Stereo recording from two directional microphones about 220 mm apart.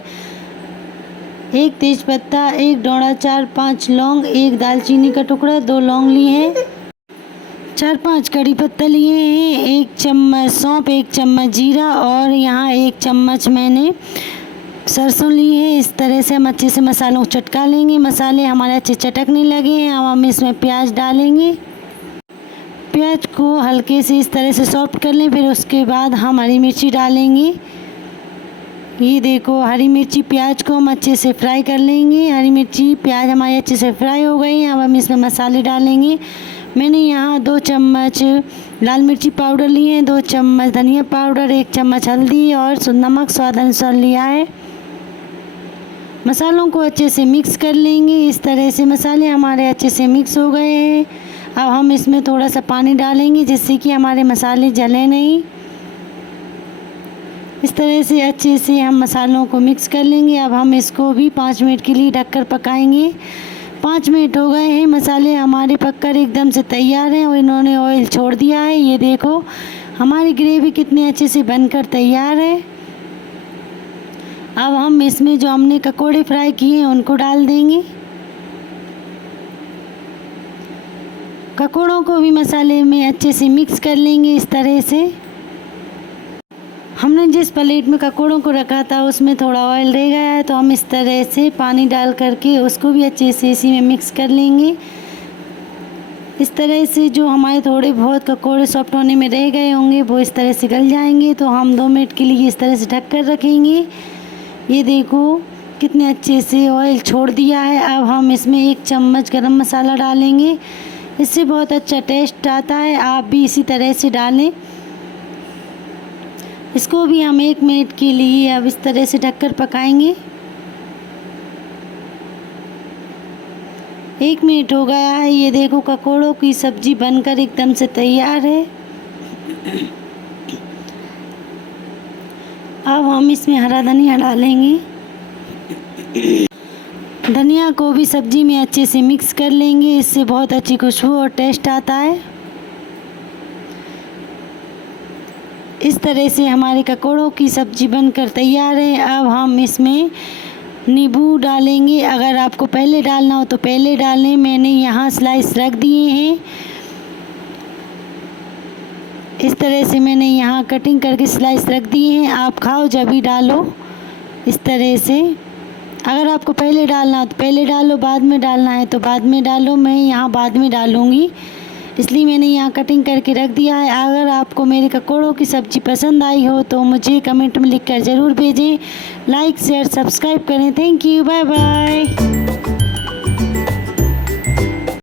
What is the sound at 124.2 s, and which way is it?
Speech, 35° left (ahead or behind).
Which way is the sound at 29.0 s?
45° left (ahead or behind).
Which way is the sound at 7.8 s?
45° left (ahead or behind).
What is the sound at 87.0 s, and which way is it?
Speech, 40° left (ahead or behind).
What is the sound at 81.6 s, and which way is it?
Speech, 40° left (ahead or behind).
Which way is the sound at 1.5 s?
30° left (ahead or behind).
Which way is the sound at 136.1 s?
35° left (ahead or behind).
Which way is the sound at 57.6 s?
35° left (ahead or behind).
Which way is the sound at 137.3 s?
45° left (ahead or behind).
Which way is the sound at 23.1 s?
45° left (ahead or behind).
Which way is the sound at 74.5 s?
40° left (ahead or behind).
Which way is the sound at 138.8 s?
45° left (ahead or behind).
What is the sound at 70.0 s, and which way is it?
Speech, 45° left (ahead or behind).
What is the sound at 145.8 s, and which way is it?
A woman's voice, 40° left (ahead or behind).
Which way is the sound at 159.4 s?
40° left (ahead or behind).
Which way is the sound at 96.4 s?
40° left (ahead or behind).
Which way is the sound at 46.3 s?
40° left (ahead or behind).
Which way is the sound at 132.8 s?
30° left (ahead or behind).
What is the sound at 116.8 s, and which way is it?
Speech, 35° left (ahead or behind).